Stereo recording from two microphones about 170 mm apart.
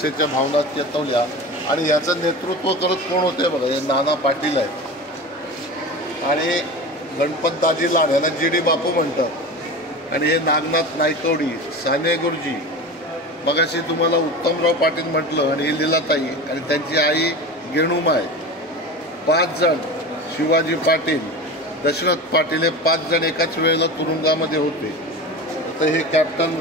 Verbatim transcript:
त्याच्या भावना चेतवल्या आणि याचं नेतृत्व करत कोण होते बघा, हे नाना पाटील आहेत आणि गणपतदाजी लाड यांना जी डी बापू म्हणतात आणि हे नागनाथ नायकवडी, साने गुरुजी, मगाशी तुम्हाला उत्तमराव पाटील म्हटलं आणि हे लीलाताई आणि त्यांची आई गेणुमाय, पाच जण, शिवाजी पाटील, दशरथ पाटील, हे पाच जण एकाच वेळेला तुरुंगामध्ये होते. तर हे कॅप्टन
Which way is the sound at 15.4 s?
75° left (ahead or behind).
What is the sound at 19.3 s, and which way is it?
A man's voice, 70° left (ahead or behind).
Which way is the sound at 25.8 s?
45° left (ahead or behind).